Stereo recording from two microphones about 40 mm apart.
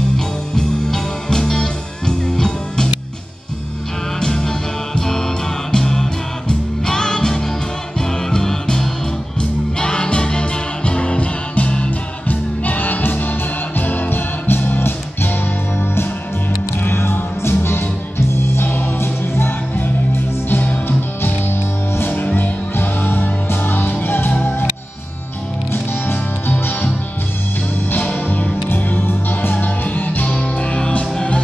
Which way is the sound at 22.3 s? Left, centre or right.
Left.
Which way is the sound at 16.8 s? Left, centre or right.
Left.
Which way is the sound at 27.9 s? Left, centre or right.
Left.